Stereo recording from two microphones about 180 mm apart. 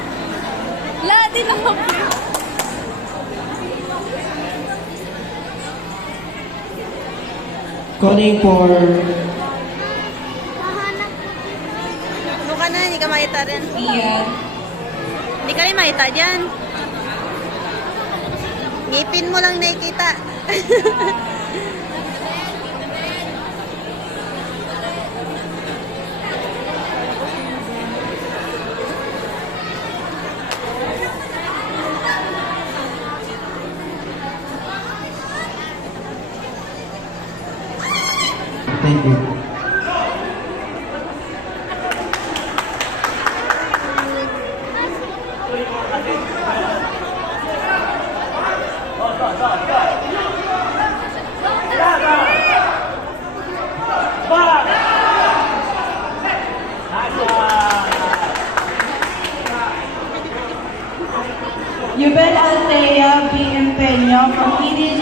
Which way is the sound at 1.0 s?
45° right (ahead or behind).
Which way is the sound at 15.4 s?
10° right (ahead or behind).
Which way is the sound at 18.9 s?
15° right (ahead or behind).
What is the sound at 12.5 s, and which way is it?
Chatter, 15° right (ahead or behind).